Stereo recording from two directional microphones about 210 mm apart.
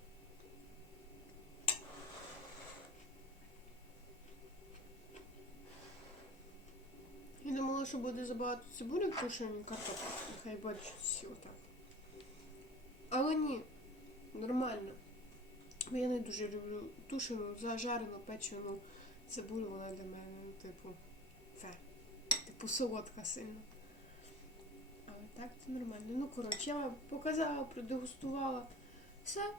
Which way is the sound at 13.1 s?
30° left (ahead or behind).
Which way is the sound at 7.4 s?
35° left (ahead or behind).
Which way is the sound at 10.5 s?
30° left (ahead or behind).